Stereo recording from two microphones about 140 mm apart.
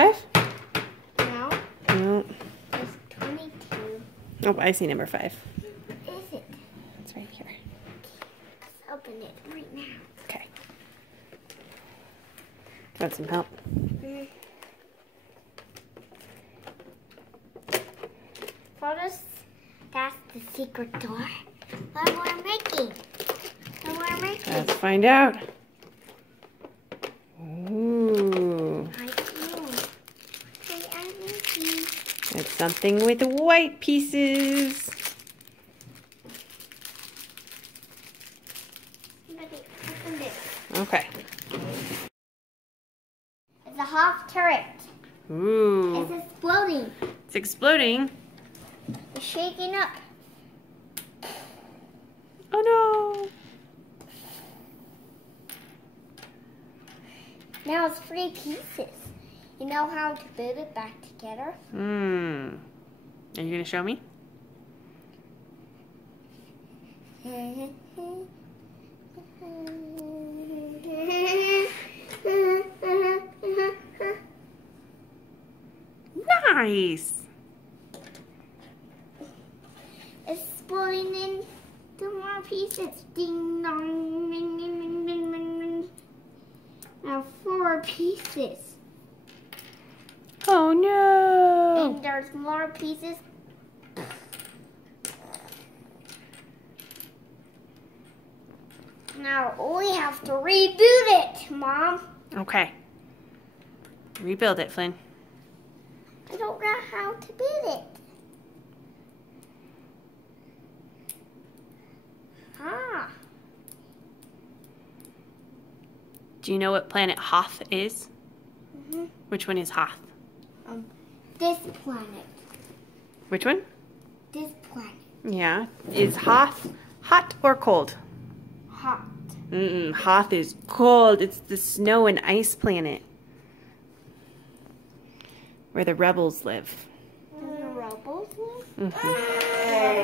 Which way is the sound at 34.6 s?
25° right (ahead or behind).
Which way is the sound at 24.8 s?
10° right (ahead or behind).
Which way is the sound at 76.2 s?
Centre (ahead or behind).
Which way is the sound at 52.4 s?
Centre (ahead or behind).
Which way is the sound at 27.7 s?
10° right (ahead or behind).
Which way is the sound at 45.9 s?
10° right (ahead or behind).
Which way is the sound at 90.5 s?
5° right (ahead or behind).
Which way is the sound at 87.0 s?
Centre (ahead or behind).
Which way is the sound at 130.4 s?
40° right (ahead or behind).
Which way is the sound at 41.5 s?
30° right (ahead or behind).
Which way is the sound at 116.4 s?
Centre (ahead or behind).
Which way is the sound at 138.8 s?
35° right (ahead or behind).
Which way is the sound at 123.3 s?
10° right (ahead or behind).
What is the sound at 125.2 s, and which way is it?
A woman's voice, 25° right (ahead or behind).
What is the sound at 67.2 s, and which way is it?
Female singing, centre (ahead or behind).